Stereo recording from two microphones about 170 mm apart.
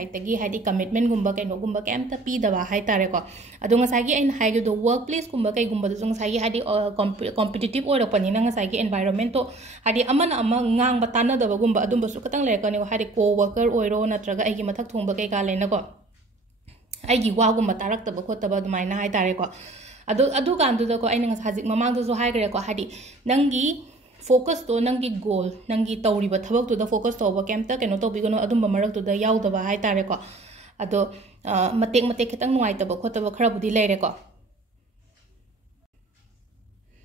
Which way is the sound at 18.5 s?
45° right (ahead or behind).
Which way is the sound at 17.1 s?
40° right (ahead or behind).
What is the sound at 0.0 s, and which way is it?
Speech, 50° right (ahead or behind).